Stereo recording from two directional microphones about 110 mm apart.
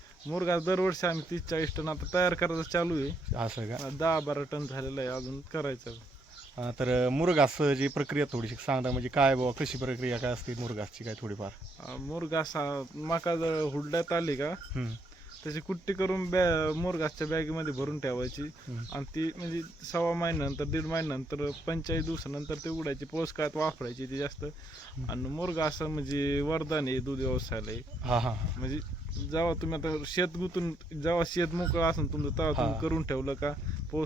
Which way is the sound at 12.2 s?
35° left (ahead or behind).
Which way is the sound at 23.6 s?
15° left (ahead or behind).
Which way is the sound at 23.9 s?
35° left (ahead or behind).